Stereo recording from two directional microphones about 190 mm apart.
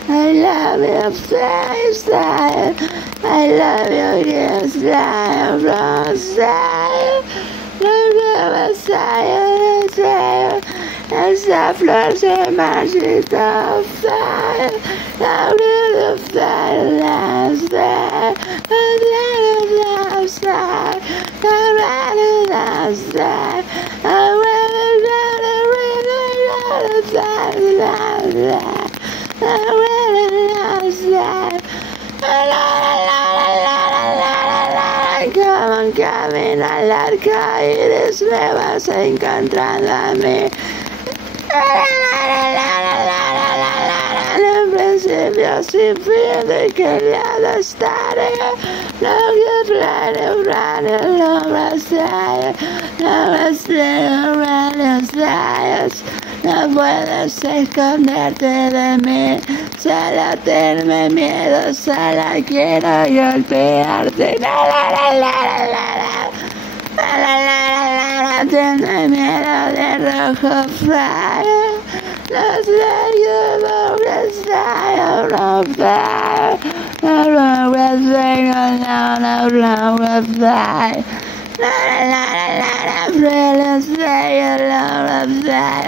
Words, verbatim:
I love you, fly style. I love you, dear style from style. Le Messiah, le Tail, and sa fleurs et magic of fire. Out of the fire, last day, and then the last day, and then the last day, and when the last day, last day, and when the last day, and la la la la la la. Come on, camina larga iris, me vas encontrando a mí. En el principio sin fin de quería estaré. No que run, run, no me sé, no me sé, run, sayas. No puedes esconderte de mí, solo tenme miedo, solo quiero golpearte. La la la la la la. La la la la la, tenme miedo de rojo fire. Let's let you know the style of fire. No wrong with single, no, no wrong with fire. La la la la la, really say you love fire.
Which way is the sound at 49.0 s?
25° right (ahead or behind).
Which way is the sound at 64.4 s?
5° left (ahead or behind).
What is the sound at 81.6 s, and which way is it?
Speech, 20° right (ahead or behind).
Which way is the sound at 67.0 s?
20° right (ahead or behind).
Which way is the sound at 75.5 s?
5° left (ahead or behind).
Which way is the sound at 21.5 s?
20° right (ahead or behind).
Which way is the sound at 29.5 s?
20° right (ahead or behind).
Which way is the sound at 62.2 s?
5° right (ahead or behind).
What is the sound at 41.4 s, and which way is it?
Baby cry, 10° right (ahead or behind).